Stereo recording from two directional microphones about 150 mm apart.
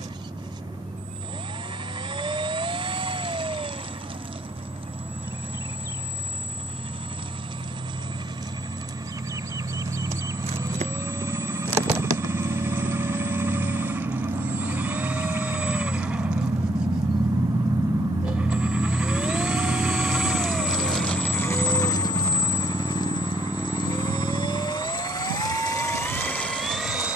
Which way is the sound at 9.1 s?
20° right (ahead or behind).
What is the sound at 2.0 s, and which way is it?
Vehicle, 30° right (ahead or behind).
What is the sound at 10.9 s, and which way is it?
Vehicle, 20° right (ahead or behind).